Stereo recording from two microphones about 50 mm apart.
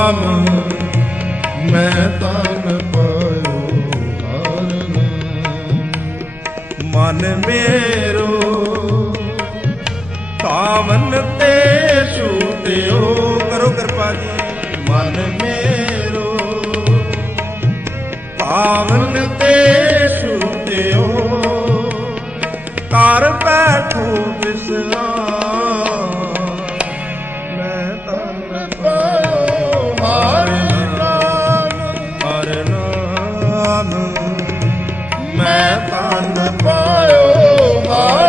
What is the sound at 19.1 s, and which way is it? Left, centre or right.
Music, right.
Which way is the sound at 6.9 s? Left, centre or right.
Right.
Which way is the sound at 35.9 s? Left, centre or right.
Right.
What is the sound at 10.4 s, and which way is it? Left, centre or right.
Music, right.